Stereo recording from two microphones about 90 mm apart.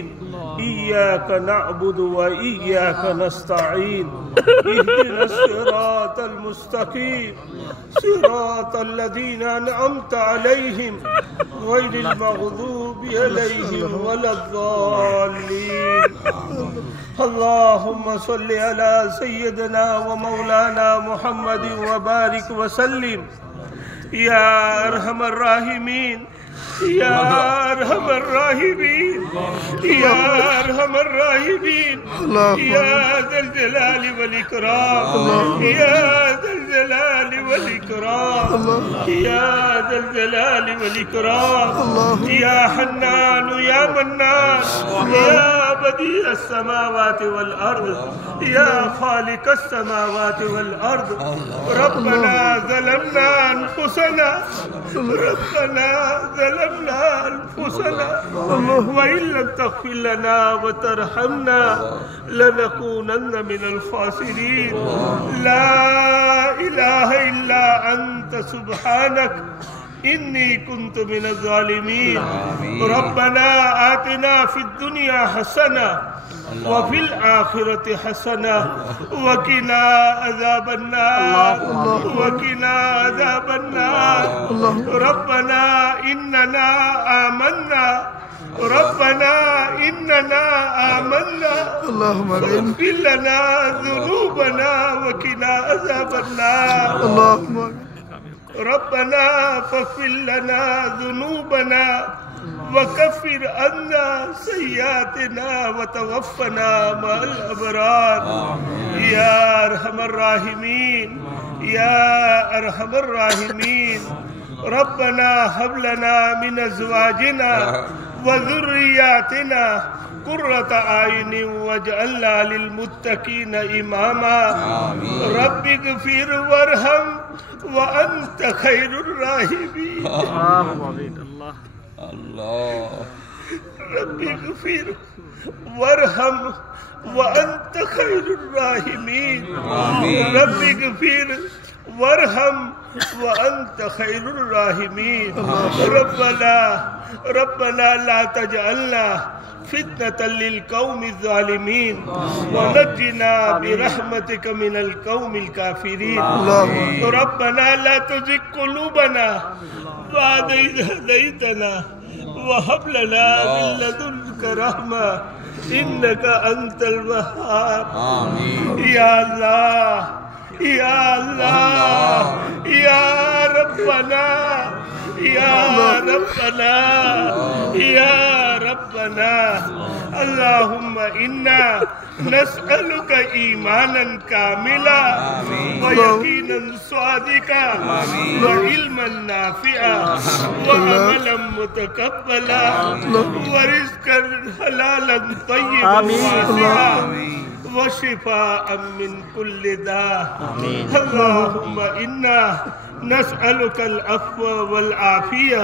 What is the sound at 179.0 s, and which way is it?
A man's voice, 45° right (ahead or behind).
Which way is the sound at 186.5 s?
40° right (ahead or behind).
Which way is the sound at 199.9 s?
45° right (ahead or behind).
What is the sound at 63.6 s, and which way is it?
Speech, 35° right (ahead or behind).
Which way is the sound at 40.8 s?
20° right (ahead or behind).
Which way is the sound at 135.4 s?
45° right (ahead or behind).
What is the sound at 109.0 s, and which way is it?
A man's voice, 40° right (ahead or behind).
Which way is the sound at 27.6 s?
Centre (ahead or behind).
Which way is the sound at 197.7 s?
50° right (ahead or behind).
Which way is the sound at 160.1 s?
90° right.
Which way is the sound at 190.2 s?
30° right (ahead or behind).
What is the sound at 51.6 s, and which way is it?
A man's voice, 45° right (ahead or behind).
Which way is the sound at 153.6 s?
45° right (ahead or behind).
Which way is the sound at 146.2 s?
45° right (ahead or behind).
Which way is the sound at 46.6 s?
25° right (ahead or behind).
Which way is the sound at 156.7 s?
35° right (ahead or behind).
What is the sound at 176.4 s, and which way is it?
A man's voice, 90° right.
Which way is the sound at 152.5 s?
40° right (ahead or behind).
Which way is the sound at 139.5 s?
15° right (ahead or behind).